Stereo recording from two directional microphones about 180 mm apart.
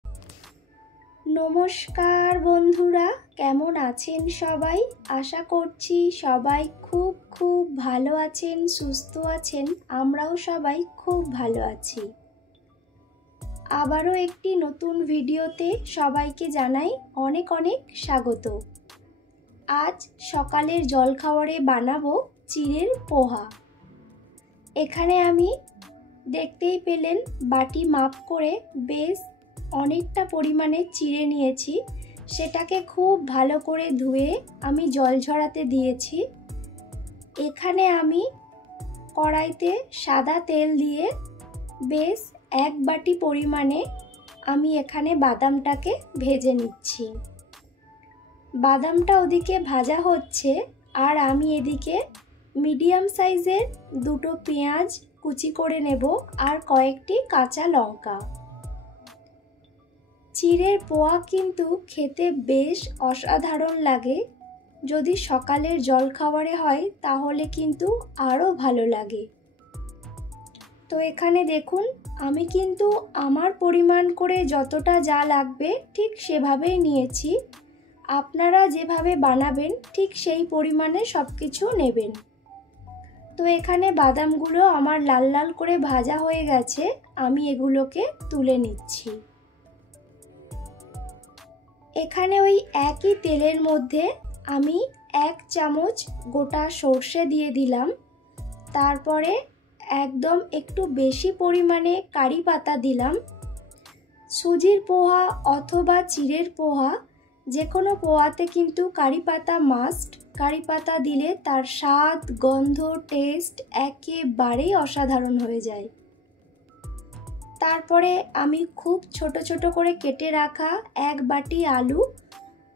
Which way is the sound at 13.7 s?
35° left (ahead or behind).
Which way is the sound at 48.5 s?
35° left (ahead or behind).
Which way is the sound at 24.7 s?
30° left (ahead or behind).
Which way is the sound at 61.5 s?
30° left (ahead or behind).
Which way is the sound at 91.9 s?
30° left (ahead or behind).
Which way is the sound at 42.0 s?
35° left (ahead or behind).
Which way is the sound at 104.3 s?
35° left (ahead or behind).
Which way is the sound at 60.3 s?
35° left (ahead or behind).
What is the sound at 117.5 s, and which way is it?
Speech, 30° left (ahead or behind).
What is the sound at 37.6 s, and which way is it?
A woman's voice, 30° left (ahead or behind).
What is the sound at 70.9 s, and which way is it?
A woman's voice, 35° left (ahead or behind).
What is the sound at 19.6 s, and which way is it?
A woman's voice, 35° left (ahead or behind).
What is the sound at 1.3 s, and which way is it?
A woman's voice, 35° left (ahead or behind).